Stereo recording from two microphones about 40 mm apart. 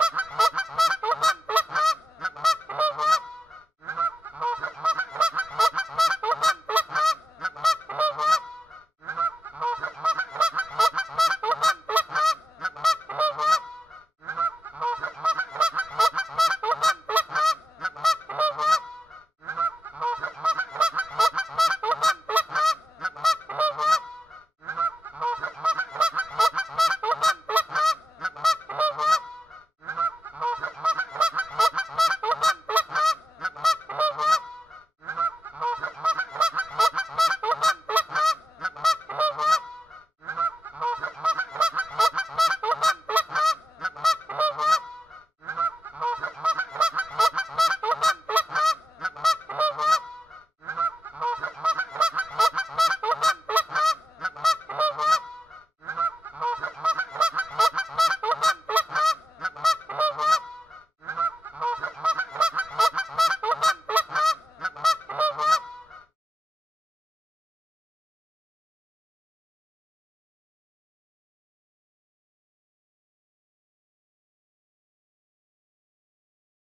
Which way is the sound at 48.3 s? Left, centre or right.
Right.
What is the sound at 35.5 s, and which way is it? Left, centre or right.
Honk, right.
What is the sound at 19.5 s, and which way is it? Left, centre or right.
Goose, right.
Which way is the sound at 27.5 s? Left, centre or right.
Right.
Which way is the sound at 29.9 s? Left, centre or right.
Right.